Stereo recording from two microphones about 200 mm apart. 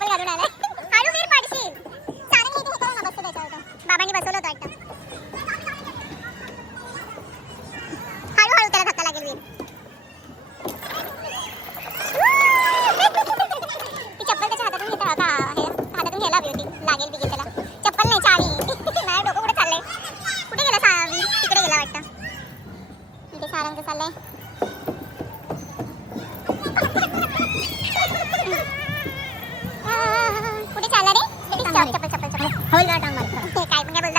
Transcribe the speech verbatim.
Couple घालून आलाय. हळू वीर पडशील. सारंग इथे हे करू ना, बसतो त्याच्यावर. बाबांनी बसवलं होतं वाटतं. हळू हळू त्याला धक्का लागेल वीर. ती चप्पल त्याच्या हातातून घेता का हातातून घ्यायला हवी होती. लागेल बिगेल त्याला. चप्पल नाही चावी. नाही डोकं कुठे चाललंय. कुठे गेला सा वीर. तिकडे गेला वाटतं. इथे सारंग चाललंय. कुठे चालला रे. चप्पल चप्पल चप्पल होईल ना टांग. काय पण काय बोलला.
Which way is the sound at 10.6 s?
25° left (ahead or behind).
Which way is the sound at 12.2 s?
5° left (ahead or behind).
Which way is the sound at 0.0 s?
5° left (ahead or behind).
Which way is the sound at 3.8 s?
10° left (ahead or behind).